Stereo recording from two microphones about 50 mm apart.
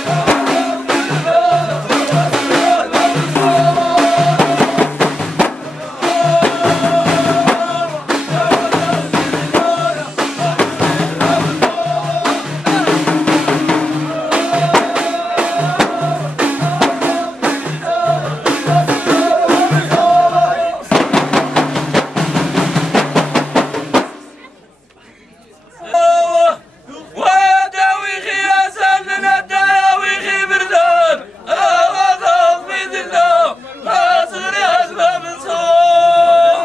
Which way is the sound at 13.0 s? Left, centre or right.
Centre.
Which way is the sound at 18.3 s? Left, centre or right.
Centre.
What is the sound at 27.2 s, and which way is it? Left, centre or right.
Male singing, centre.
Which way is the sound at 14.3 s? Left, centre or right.
Centre.